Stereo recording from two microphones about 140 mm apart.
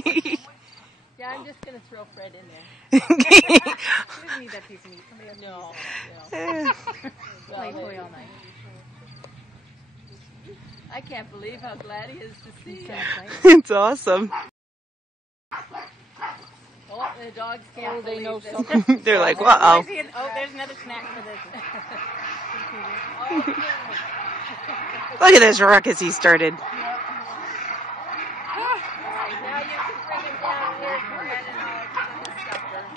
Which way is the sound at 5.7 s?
Centre (ahead or behind).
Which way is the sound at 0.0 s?
5° right (ahead or behind).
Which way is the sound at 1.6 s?
Centre (ahead or behind).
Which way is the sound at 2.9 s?
Centre (ahead or behind).